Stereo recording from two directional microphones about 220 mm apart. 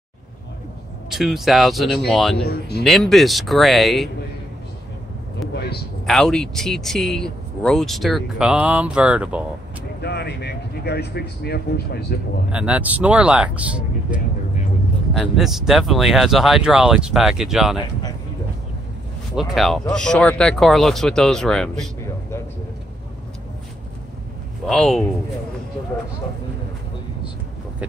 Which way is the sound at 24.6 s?
Centre (ahead or behind).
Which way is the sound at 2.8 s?
Centre (ahead or behind).